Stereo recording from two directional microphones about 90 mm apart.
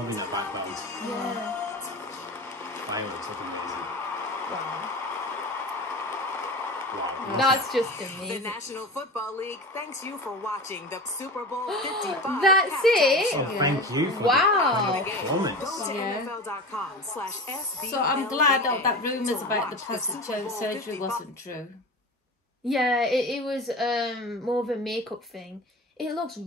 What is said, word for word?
in the background. Yeah. Fireworks look amazing. Wow. Wow. That's just amazing. The National Football League thanks you for watching the Super Bowl fifty-five. That's it? Oh, thank you for wow. the comments. Yeah. So I'm glad that, that rumours about the plastic surgery wasn't true. Yeah, it, it was um more of a makeup thing. It looks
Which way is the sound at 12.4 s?
Centre (ahead or behind).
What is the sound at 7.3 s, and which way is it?
A woman's voice, centre (ahead or behind).